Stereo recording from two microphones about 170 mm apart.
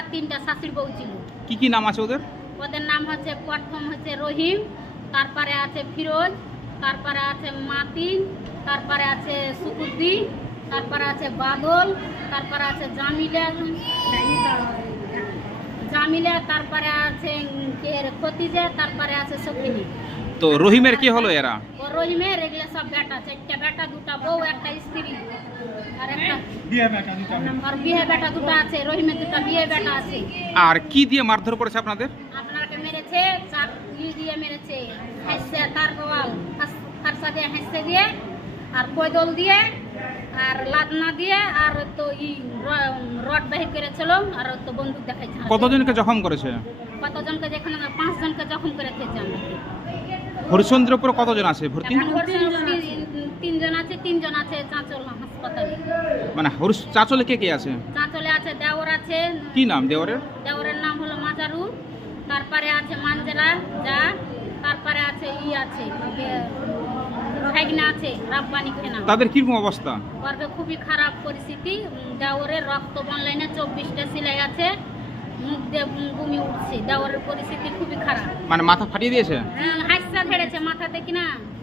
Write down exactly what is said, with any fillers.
তিনটা শাশুড়ি বউ ছিল। কি কি নাম আছে ওদের? ওদের নাম হচ্ছে প্রথম হচ্ছে রহিম, তারপরে আছে ফিরোজ, তারপরে আছে মাতিন, তারপরে আছে সুকুদ্দি, তারপরে আছে বাদল, তারপরে আছে জামিলা জামিলা তারপরে আছে খতিজা, তারপরে আছে সখিনী। তো রহিমের কি হলো এরা? ও রহিমের এগুলা সব বেটা, চারটা বেটা, দুটা বউ, একটা স্ত্রী আর একটা বিয়ে বেটা দুটা আর বিয়ে বেটা দুটো আছে। রহিমের দুটো বিয়ে বেটা আছে। আর কি দিয়ে মারধর করেছে আপনাদের? আপনাকে মেরেছে চাকু দিয়ে মেরেছে, হাসছে তার গোয়াল ফারসা দিয়ে হাসছে দিয়ে, আর কয়দল দিয়ে, আর লাদনা দিয়ে, আর তো ই রড বাহির করেছিল, আর তো বন্দুক দেখাইছে। কতজনকে জখম করেছে? কতজনকে যেখানে পাঁচ জনকে জখম করেছে। হরিচন্দ্রপুর কতজন আছে ভর্তি? তিনজন আছে, তিনজন আছে চাঁচল হাসপাতালে। মানে চাঁচলে কে কে আছে? চাঁচলে আছে দেওর আছে। কি নাম দেওরের? দেওরের নাম হলো মাজারু, তারপরে আছে মানজেরা যা, তারপরে আছে ই আছে ভাগনা আছে রাব্বানি খেনা। তাদের কিরকম অবস্থা? ওর খুবই খারাপ পরিস্থিতি। দেওরের রক্ত বনলাইনে চব্বিশটা সিলাই আছে, মুখ দিয়ে বমি উঠছে। দেওরের পরিস্থিতি খুবই খারাপ। মানে মাথা ফাটিয়ে দিয়েছে? হ্যাঁ, হাসা ঝেড়েছে মাথা থেকে না।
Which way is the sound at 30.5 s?
Centre (ahead or behind).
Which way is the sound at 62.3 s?
Centre (ahead or behind).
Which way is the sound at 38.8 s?
20° left (ahead or behind).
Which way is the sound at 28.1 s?
25° left (ahead or behind).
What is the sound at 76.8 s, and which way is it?
A woman's voice, centre (ahead or behind).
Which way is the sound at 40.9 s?
5° left (ahead or behind).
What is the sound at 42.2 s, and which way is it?
Speech, centre (ahead or behind).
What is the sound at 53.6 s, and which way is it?
Speech, centre (ahead or behind).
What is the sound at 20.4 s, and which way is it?
Speech, 5° left (ahead or behind).